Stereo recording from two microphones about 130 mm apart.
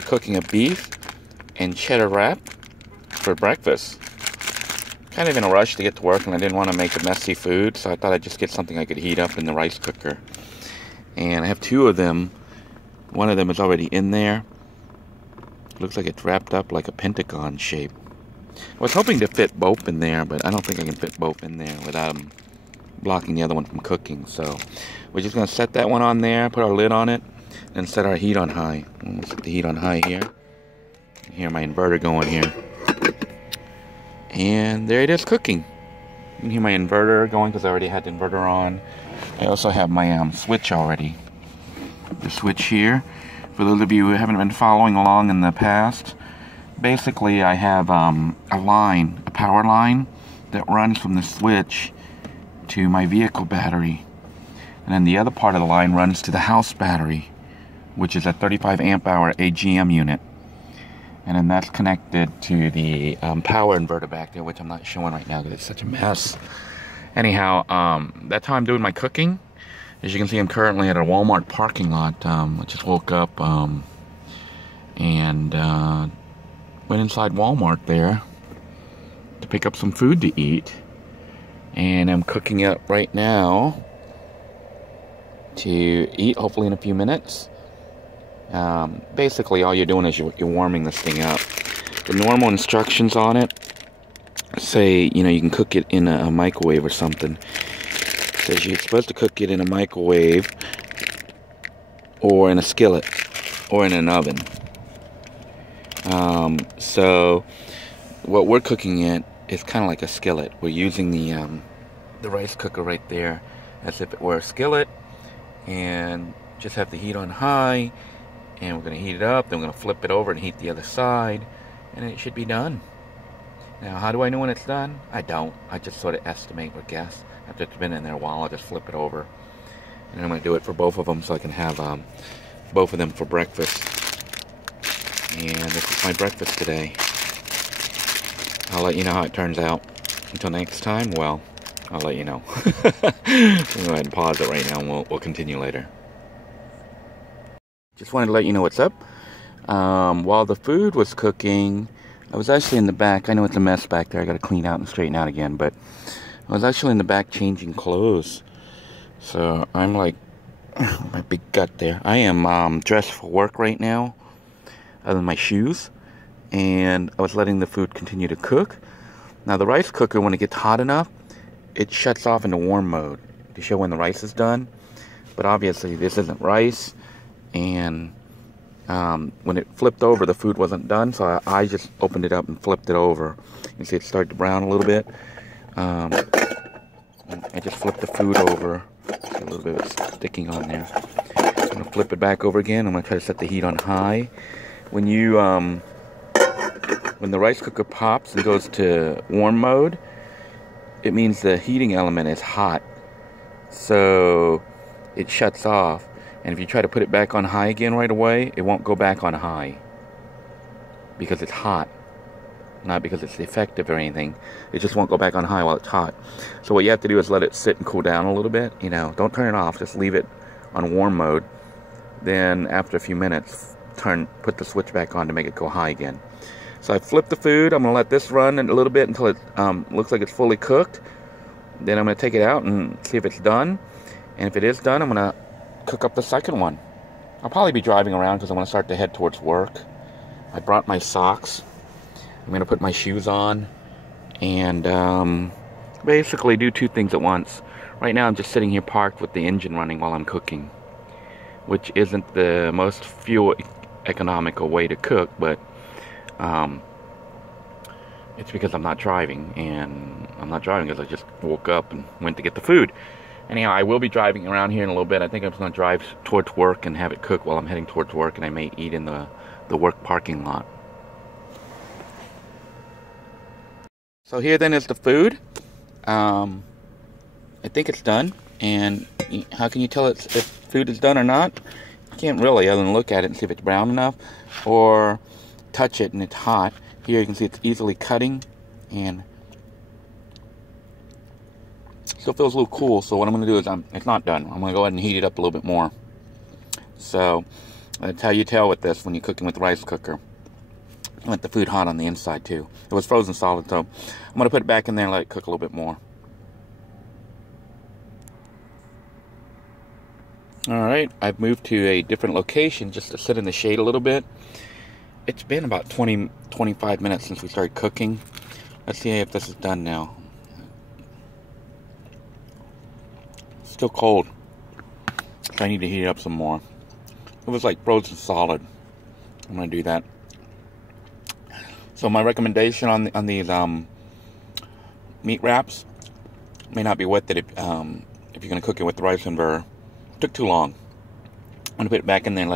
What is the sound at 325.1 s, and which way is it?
Computer keyboard, 20° left (ahead or behind).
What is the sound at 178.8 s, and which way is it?
Speech, 25° left (ahead or behind).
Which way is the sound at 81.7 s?
Centre (ahead or behind).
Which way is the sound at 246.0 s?
15° left (ahead or behind).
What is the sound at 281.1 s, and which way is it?
Speech, 15° left (ahead or behind).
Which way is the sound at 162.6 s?
5° left (ahead or behind).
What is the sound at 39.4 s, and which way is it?
Speech, 50° right (ahead or behind).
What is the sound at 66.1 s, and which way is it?
Speech, 30° right (ahead or behind).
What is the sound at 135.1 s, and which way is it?
Crumpling, 5° right (ahead or behind).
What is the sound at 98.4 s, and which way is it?
Speech, 5° right (ahead or behind).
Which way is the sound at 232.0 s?
20° left (ahead or behind).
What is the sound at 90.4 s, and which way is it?
Speech, 15° right (ahead or behind).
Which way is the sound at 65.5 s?
85° right.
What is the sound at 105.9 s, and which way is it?
Speech, 5° right (ahead or behind).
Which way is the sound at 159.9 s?
35° left (ahead or behind).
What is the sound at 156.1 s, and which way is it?
Speech, 35° left (ahead or behind).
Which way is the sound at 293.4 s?
30° left (ahead or behind).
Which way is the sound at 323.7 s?
60° left (ahead or behind).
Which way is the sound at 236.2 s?
45° left (ahead or behind).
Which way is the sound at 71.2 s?
30° right (ahead or behind).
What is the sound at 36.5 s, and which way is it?
Speech, 15° right (ahead or behind).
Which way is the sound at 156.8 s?
15° left (ahead or behind).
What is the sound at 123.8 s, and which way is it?
Speech, 15° left (ahead or behind).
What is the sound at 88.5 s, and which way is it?
Speech, 40° right (ahead or behind).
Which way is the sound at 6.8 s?
5° left (ahead or behind).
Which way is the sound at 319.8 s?
Centre (ahead or behind).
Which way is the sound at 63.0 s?
Centre (ahead or behind).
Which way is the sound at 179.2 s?
15° left (ahead or behind).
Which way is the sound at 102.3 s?
5° right (ahead or behind).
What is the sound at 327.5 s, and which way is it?
Speech, 60° left (ahead or behind).